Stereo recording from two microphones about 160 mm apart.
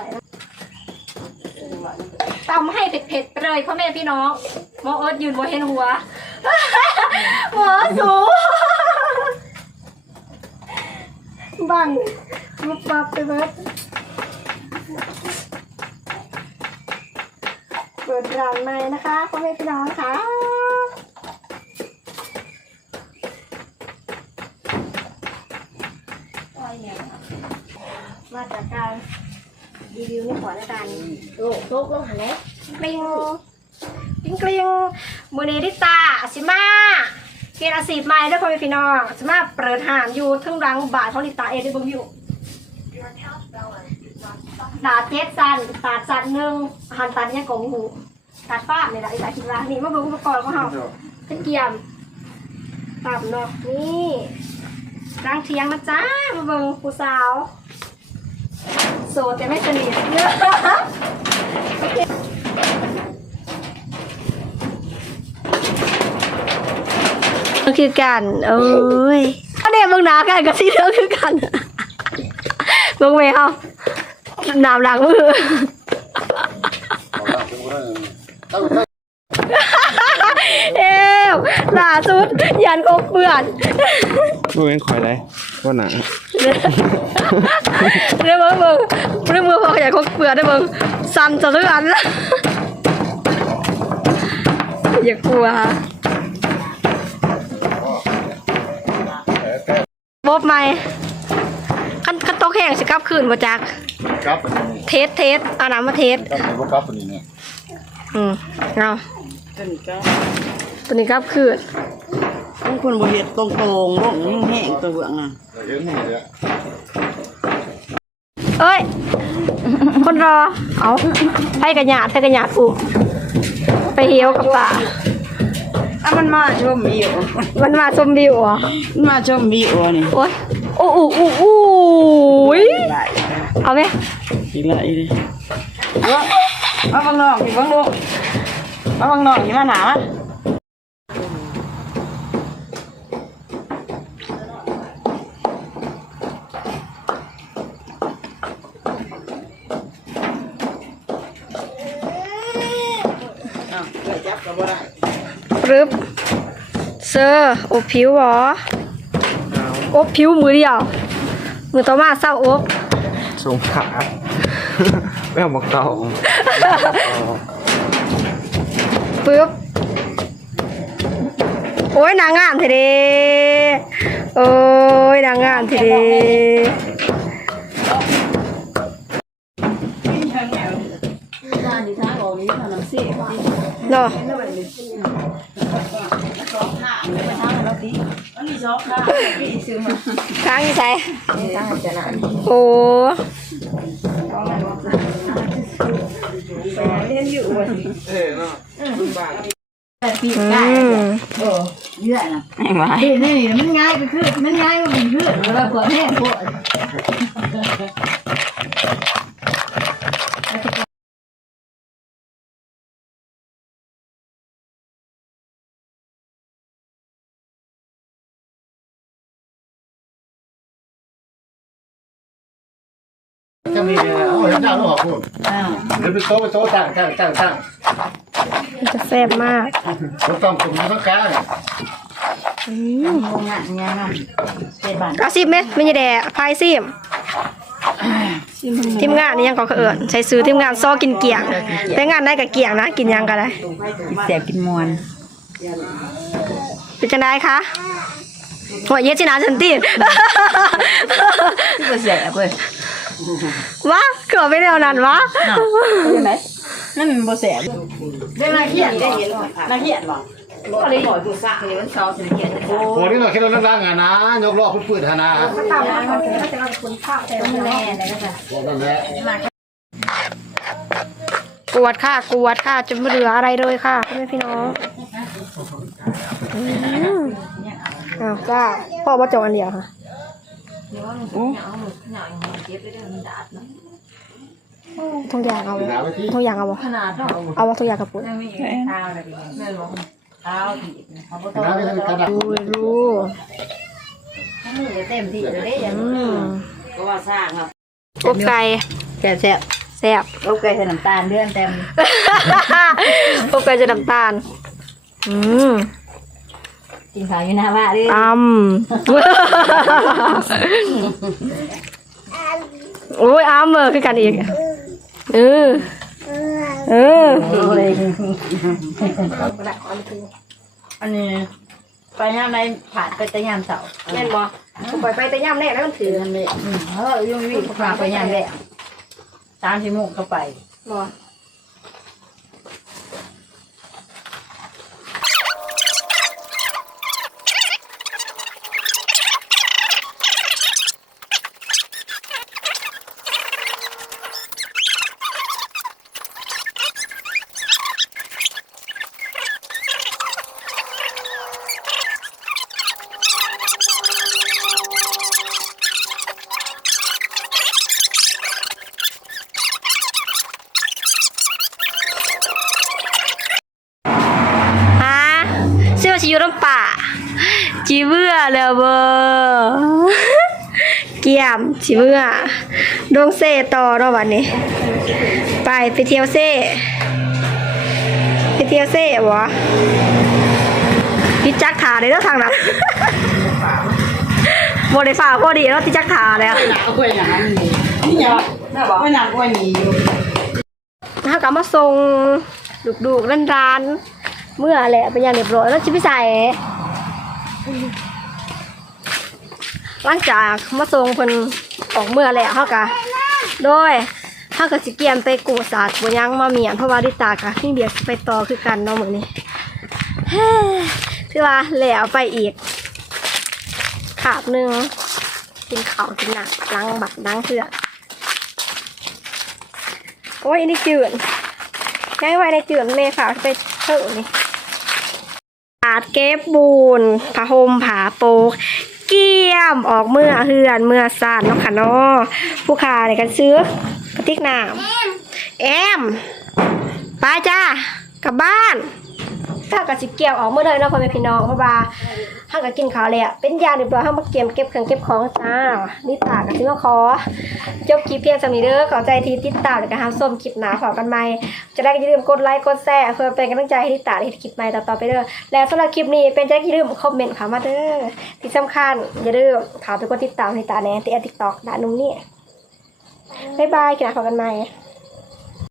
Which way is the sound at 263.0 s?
90° right.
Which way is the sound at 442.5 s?
Centre (ahead or behind).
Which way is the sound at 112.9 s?
15° right (ahead or behind).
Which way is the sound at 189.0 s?
10° left (ahead or behind).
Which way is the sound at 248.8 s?
5° right (ahead or behind).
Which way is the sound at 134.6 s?
45° left (ahead or behind).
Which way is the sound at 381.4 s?
5° left (ahead or behind).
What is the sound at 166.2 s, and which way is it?
Speech, 10° left (ahead or behind).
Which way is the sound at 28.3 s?
10° right (ahead or behind).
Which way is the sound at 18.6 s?
10° right (ahead or behind).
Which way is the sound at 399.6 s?
5° left (ahead or behind).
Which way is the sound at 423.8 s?
Centre (ahead or behind).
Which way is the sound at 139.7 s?
5° left (ahead or behind).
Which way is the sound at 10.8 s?
15° left (ahead or behind).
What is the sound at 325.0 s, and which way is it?
Speech, 15° right (ahead or behind).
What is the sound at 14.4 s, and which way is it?
Music, 20° left (ahead or behind).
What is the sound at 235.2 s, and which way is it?
Speech, centre (ahead or behind).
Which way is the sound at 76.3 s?
5° left (ahead or behind).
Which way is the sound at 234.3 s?
15° left (ahead or behind).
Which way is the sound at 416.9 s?
Centre (ahead or behind).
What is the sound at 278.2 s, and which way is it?
Speech, 20° left (ahead or behind).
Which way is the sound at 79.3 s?
Centre (ahead or behind).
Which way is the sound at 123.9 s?
5° left (ahead or behind).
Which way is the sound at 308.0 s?
5° left (ahead or behind).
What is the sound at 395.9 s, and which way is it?
Speech, 5° right (ahead or behind).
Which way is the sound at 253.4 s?
Centre (ahead or behind).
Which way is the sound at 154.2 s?
45° right (ahead or behind).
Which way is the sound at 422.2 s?
5° right (ahead or behind).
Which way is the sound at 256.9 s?
Centre (ahead or behind).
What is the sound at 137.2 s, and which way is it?
Speech, 15° left (ahead or behind).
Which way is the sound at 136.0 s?
5° left (ahead or behind).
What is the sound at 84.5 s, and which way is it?
Speech, 45° right (ahead or behind).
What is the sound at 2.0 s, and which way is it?
A child's voice, 20° left (ahead or behind).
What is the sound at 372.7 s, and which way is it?
A woman's voice, centre (ahead or behind).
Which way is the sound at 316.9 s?
10° left (ahead or behind).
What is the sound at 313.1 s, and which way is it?
Speech, 5° left (ahead or behind).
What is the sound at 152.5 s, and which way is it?
Cat, 25° right (ahead or behind).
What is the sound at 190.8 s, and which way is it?
Speech, 5° left (ahead or behind).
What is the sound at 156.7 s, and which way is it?
Speech, centre (ahead or behind).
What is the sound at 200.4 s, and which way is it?
Speech, 5° right (ahead or behind).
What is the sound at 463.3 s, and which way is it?
Speech, 5° left (ahead or behind).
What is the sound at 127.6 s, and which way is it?
Speech, 10° left (ahead or behind).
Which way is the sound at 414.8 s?
20° right (ahead or behind).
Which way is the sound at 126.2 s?
5° right (ahead or behind).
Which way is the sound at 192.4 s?
15° left (ahead or behind).